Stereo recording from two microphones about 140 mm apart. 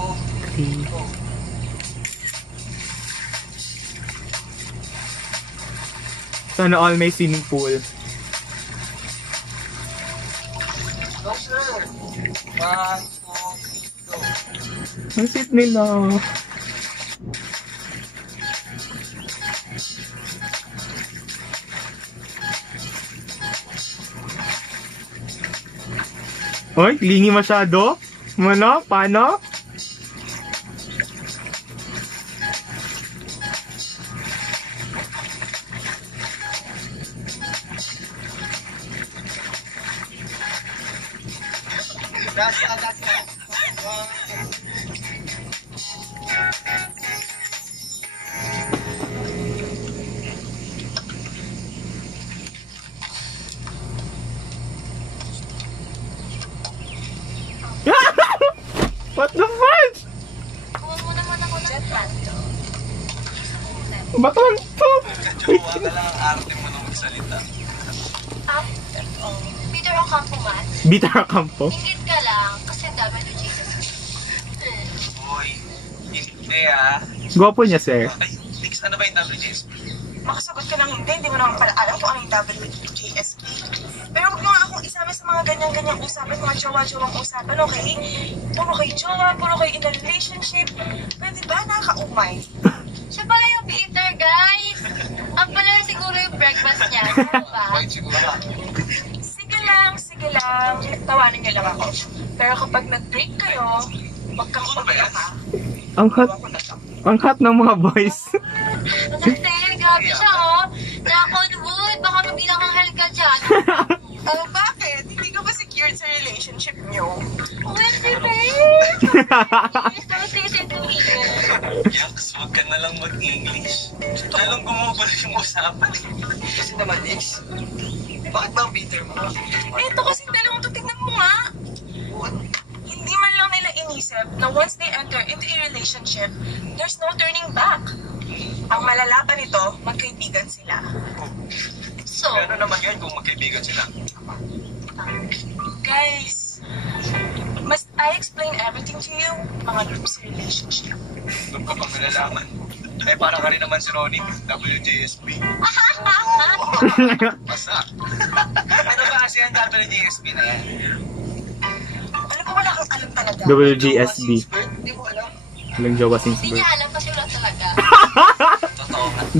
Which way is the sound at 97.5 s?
35° right (ahead or behind).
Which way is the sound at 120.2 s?
40° right (ahead or behind).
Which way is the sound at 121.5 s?
40° right (ahead or behind).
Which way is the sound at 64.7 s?
35° right (ahead or behind).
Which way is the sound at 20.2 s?
35° right (ahead or behind).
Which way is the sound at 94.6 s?
35° right (ahead or behind).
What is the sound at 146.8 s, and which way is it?
Music, 40° right (ahead or behind).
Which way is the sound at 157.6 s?
35° right (ahead or behind).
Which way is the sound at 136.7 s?
35° right (ahead or behind).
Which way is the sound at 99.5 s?
40° right (ahead or behind).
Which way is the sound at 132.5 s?
35° right (ahead or behind).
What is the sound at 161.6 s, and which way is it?
Music, 35° right (ahead or behind).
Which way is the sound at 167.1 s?
35° right (ahead or behind).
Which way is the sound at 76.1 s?
40° right (ahead or behind).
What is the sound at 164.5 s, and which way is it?
Music, 40° right (ahead or behind).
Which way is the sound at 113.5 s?
5° left (ahead or behind).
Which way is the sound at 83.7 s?
35° right (ahead or behind).